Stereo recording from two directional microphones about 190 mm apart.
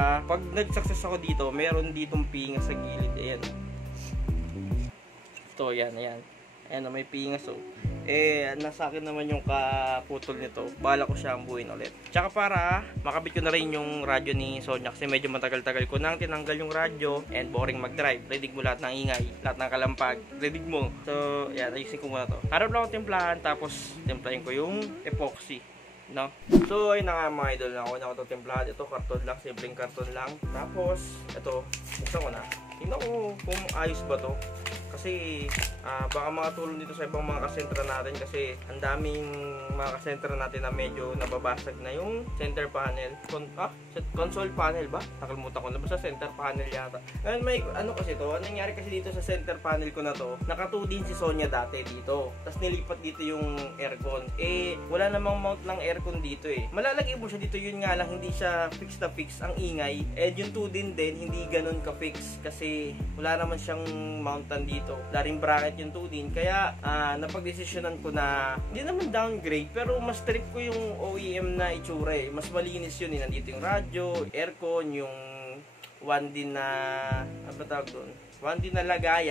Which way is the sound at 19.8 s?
5° left (ahead or behind).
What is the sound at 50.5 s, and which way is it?
Speech, 10° left (ahead or behind).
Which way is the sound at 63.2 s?
10° left (ahead or behind).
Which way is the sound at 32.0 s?
10° left (ahead or behind).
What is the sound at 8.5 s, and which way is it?
Speech, centre (ahead or behind).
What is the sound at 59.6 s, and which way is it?
Speech, 10° left (ahead or behind).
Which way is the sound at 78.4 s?
5° left (ahead or behind).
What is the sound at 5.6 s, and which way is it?
Speech, 30° right (ahead or behind).